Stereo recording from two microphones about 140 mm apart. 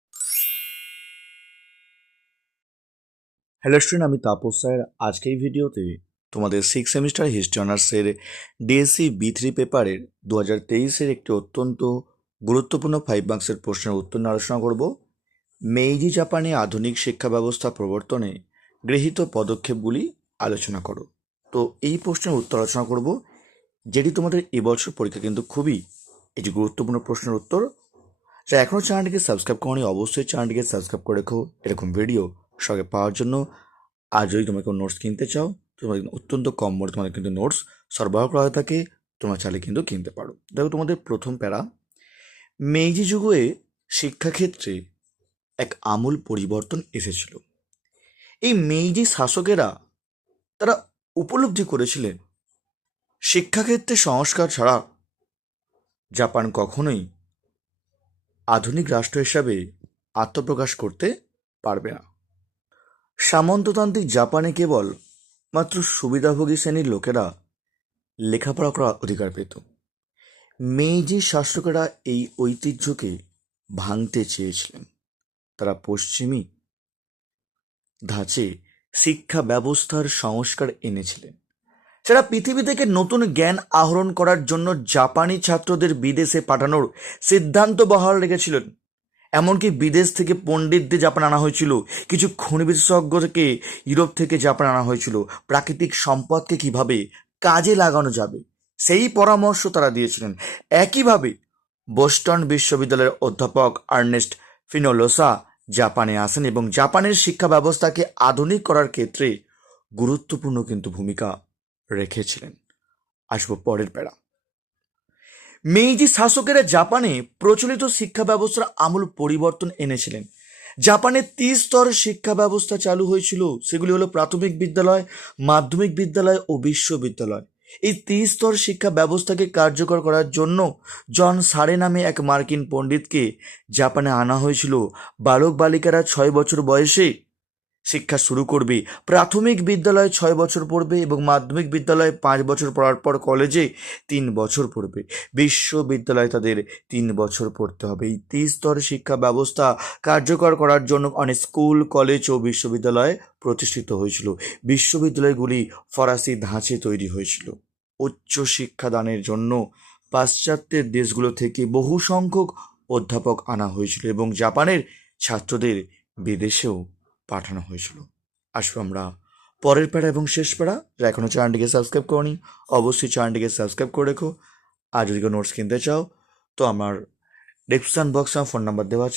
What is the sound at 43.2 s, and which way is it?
Speech, 10° right (ahead or behind).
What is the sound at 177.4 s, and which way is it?
Speech, 15° right (ahead or behind).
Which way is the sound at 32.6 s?
5° right (ahead or behind).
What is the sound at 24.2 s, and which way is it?
Speech, 15° right (ahead or behind).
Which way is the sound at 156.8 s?
10° right (ahead or behind).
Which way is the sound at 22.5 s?
20° right (ahead or behind).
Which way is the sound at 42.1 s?
5° right (ahead or behind).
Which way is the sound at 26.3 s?
20° right (ahead or behind).